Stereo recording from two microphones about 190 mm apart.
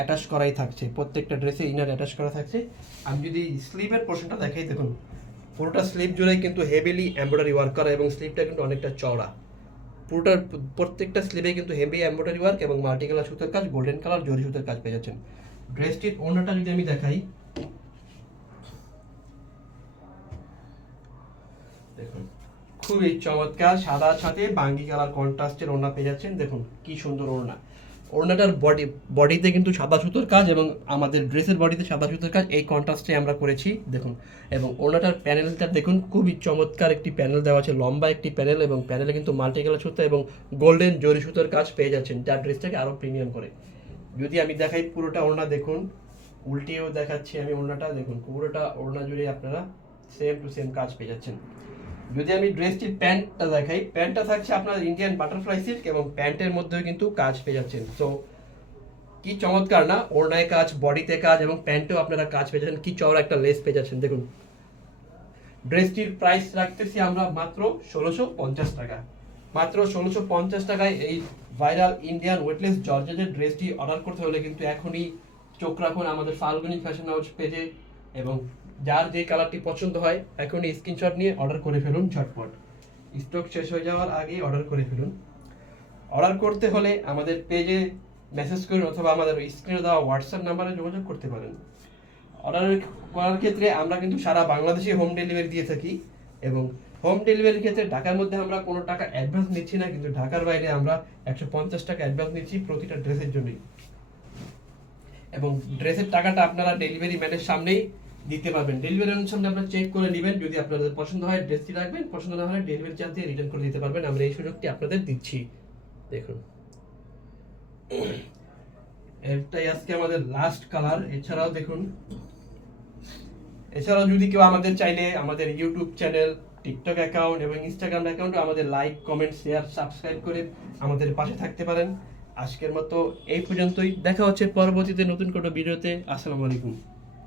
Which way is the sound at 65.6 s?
55° right (ahead or behind).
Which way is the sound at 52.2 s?
60° right (ahead or behind).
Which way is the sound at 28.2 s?
50° right (ahead or behind).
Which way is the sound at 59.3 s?
60° right (ahead or behind).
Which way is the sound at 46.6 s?
50° right (ahead or behind).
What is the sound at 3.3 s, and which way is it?
Speech, 70° right (ahead or behind).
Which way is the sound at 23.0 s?
65° right (ahead or behind).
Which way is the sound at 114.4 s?
55° right (ahead or behind).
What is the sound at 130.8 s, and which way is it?
Speech, 60° right (ahead or behind).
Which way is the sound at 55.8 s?
65° right (ahead or behind).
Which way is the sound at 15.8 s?
70° right (ahead or behind).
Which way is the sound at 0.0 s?
45° right (ahead or behind).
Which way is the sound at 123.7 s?
65° right (ahead or behind).